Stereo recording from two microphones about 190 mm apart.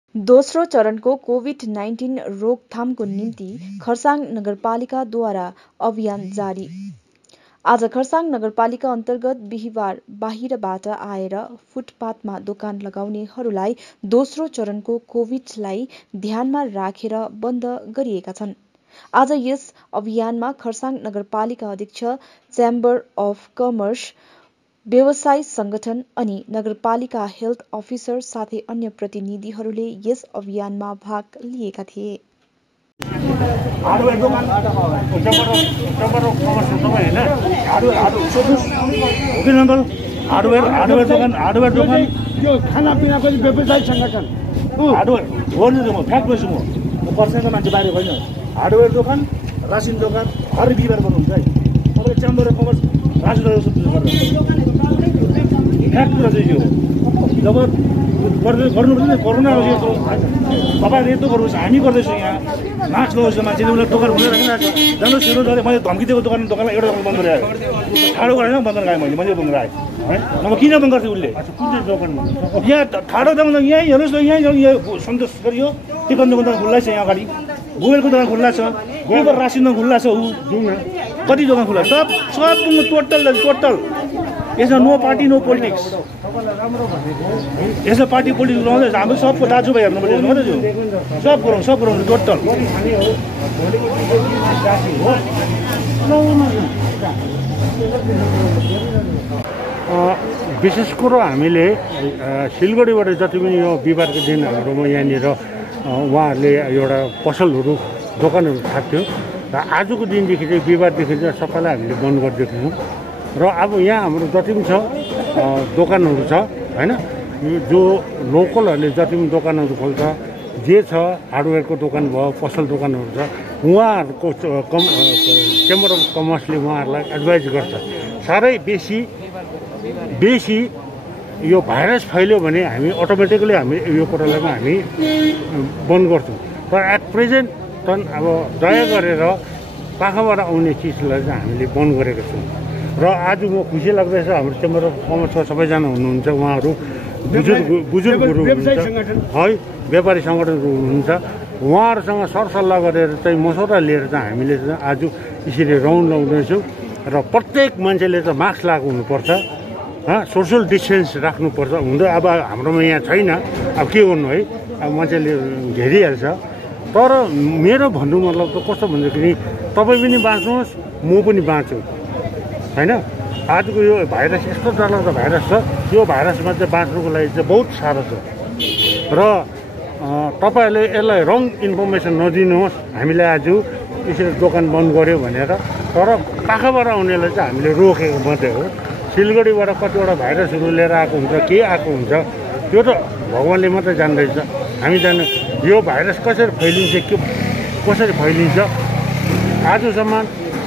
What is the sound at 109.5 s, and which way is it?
Speech, 5° right (ahead or behind).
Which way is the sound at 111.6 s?
5° right (ahead or behind).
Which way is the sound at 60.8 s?
5° right (ahead or behind).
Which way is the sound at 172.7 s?
5° right (ahead or behind).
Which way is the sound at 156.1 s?
5° right (ahead or behind).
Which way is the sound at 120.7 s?
10° right (ahead or behind).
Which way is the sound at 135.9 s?
10° right (ahead or behind).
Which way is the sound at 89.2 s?
5° left (ahead or behind).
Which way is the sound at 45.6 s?
Centre (ahead or behind).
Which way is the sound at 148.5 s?
50° left (ahead or behind).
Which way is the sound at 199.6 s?
5° right (ahead or behind).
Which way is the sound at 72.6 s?
5° right (ahead or behind).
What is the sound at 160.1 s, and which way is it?
Speech, 5° right (ahead or behind).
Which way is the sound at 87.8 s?
Centre (ahead or behind).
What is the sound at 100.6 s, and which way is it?
Speech, 5° right (ahead or behind).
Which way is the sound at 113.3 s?
5° right (ahead or behind).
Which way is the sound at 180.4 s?
Centre (ahead or behind).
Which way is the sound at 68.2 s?
Centre (ahead or behind).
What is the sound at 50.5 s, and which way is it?
Speech, 15° right (ahead or behind).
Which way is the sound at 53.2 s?
5° right (ahead or behind).